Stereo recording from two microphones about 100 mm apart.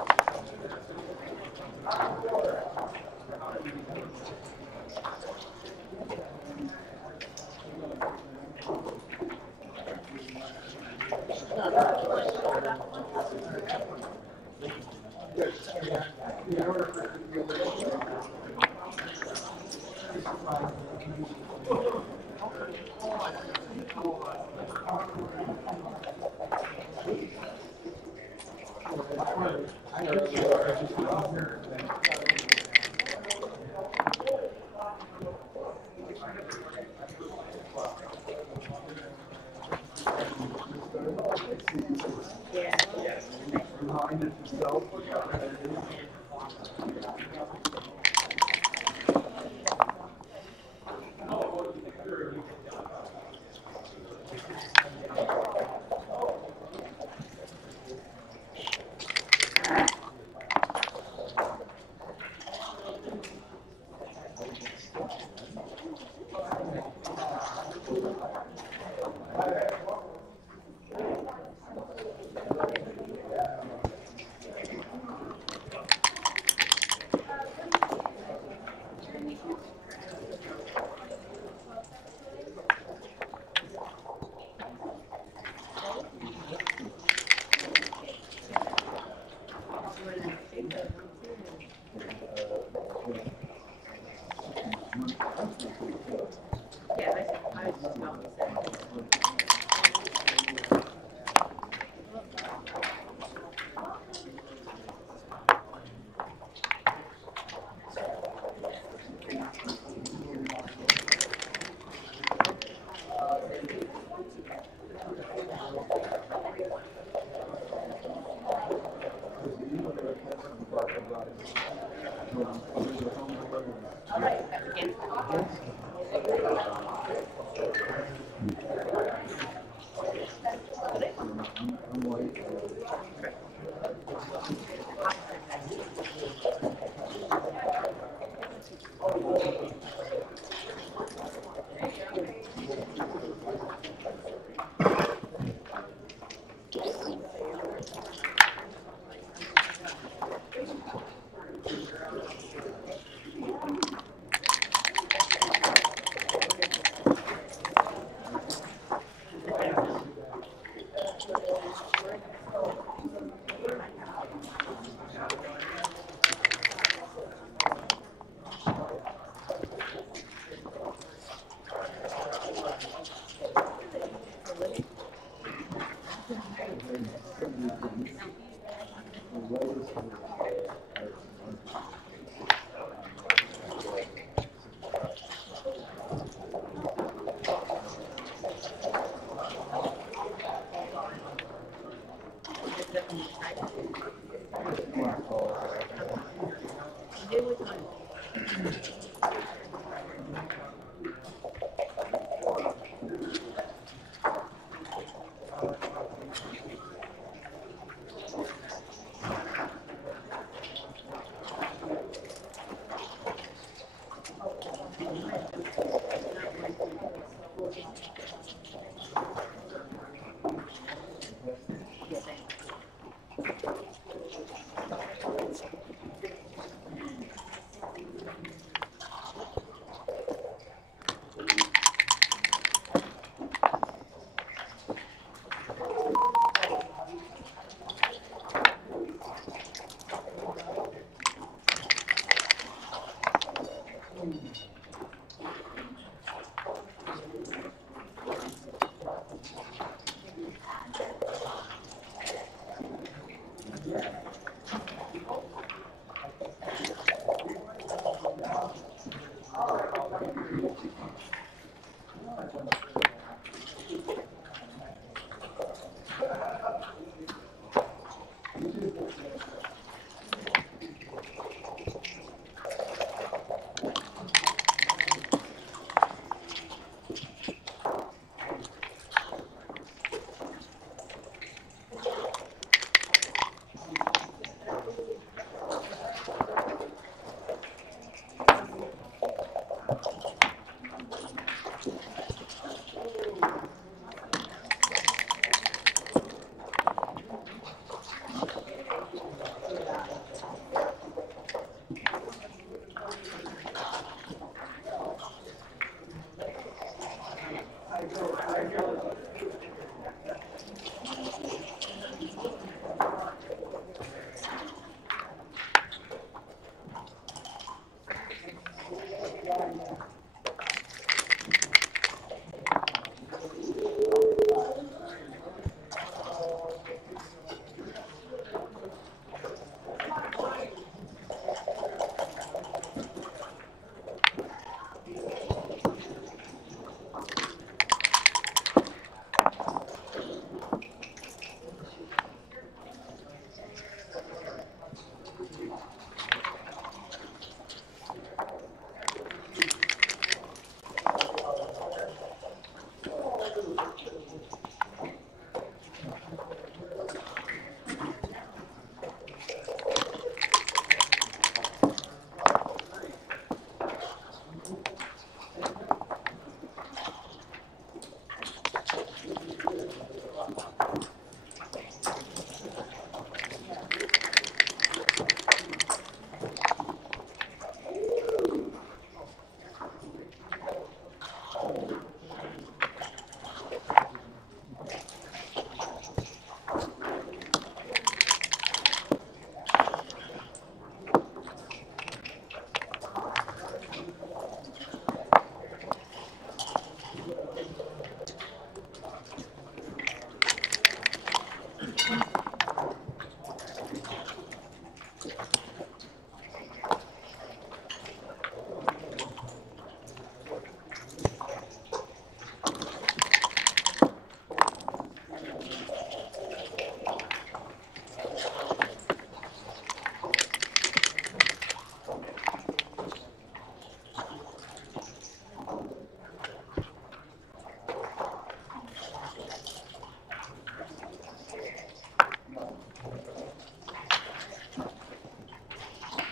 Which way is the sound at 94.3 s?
10° right (ahead or behind).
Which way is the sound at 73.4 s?
Centre (ahead or behind).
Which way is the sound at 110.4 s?
5° left (ahead or behind).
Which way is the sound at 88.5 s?
Centre (ahead or behind).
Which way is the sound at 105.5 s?
5° left (ahead or behind).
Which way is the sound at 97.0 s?
Centre (ahead or behind).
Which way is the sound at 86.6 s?
10° left (ahead or behind).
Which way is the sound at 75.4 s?
10° right (ahead or behind).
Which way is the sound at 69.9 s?
Centre (ahead or behind).